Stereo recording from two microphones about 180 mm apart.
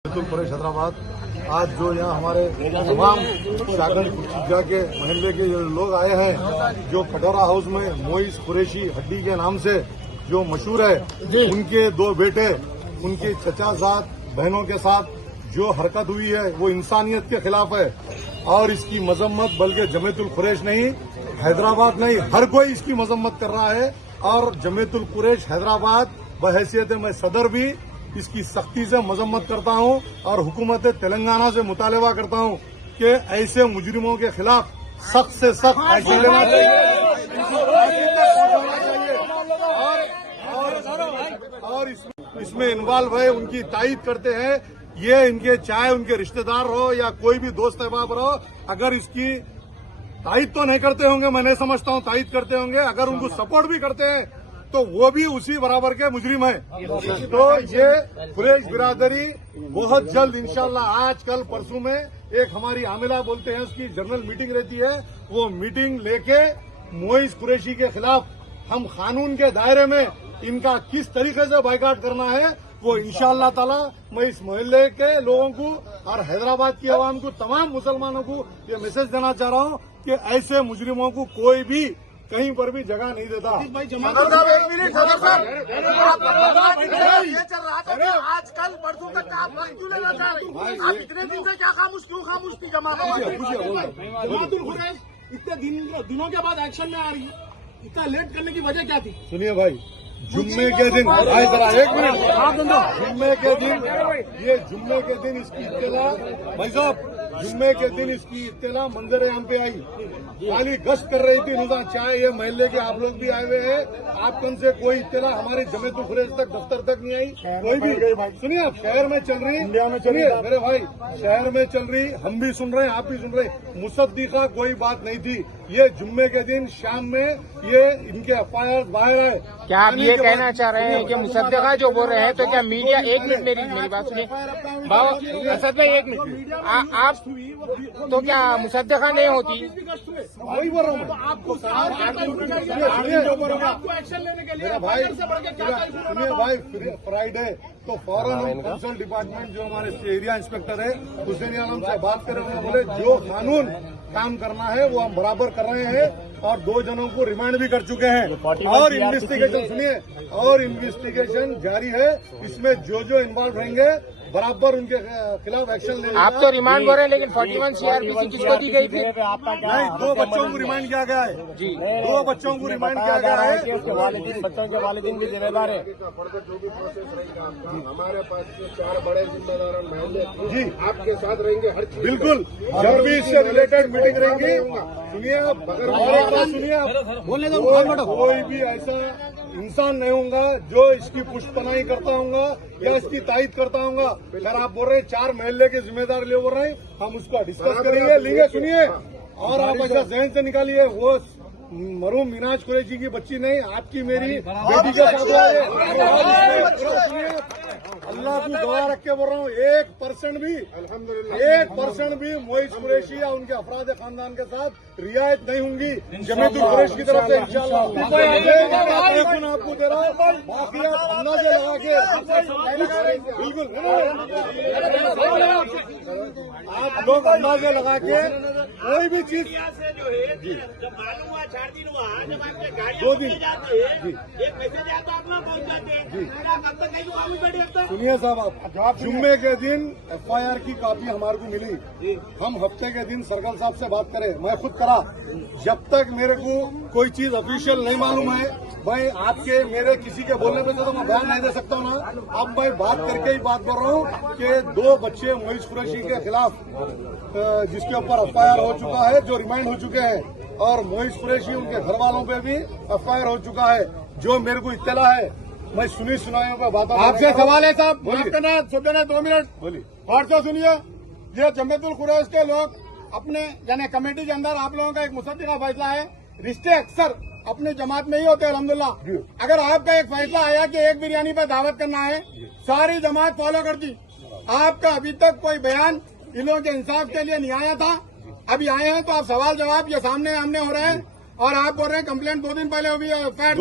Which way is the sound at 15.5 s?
20° right (ahead or behind).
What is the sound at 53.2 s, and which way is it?
A man's voice, 15° right (ahead or behind).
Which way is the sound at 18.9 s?
40° right (ahead or behind).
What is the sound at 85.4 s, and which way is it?
Speech, 65° right (ahead or behind).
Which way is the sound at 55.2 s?
40° right (ahead or behind).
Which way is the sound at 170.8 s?
75° right (ahead or behind).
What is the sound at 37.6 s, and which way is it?
Speech, 40° right (ahead or behind).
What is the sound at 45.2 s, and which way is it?
A man's voice, centre (ahead or behind).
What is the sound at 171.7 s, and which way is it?
A man's voice, 25° left (ahead or behind).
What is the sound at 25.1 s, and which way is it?
Speech, 40° right (ahead or behind).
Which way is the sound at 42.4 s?
Centre (ahead or behind).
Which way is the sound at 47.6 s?
15° right (ahead or behind).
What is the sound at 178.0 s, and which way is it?
Speech, 65° right (ahead or behind).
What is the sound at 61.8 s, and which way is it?
A man's voice, 40° right (ahead or behind).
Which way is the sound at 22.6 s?
20° right (ahead or behind).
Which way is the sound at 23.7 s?
40° right (ahead or behind).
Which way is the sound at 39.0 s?
35° left (ahead or behind).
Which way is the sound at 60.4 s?
20° right (ahead or behind).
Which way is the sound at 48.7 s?
35° right (ahead or behind).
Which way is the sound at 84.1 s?
25° left (ahead or behind).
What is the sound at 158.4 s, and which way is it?
A man's voice, 25° left (ahead or behind).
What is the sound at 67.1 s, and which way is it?
A man's voice, 40° right (ahead or behind).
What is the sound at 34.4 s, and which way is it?
Speech, 40° right (ahead or behind).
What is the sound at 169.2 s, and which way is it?
Speech, 35° left (ahead or behind).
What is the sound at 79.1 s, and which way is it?
A man's voice, 40° right (ahead or behind).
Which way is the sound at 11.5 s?
20° right (ahead or behind).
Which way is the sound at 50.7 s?
40° right (ahead or behind).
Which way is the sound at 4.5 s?
35° right (ahead or behind).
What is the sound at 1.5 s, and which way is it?
Speech, 15° right (ahead or behind).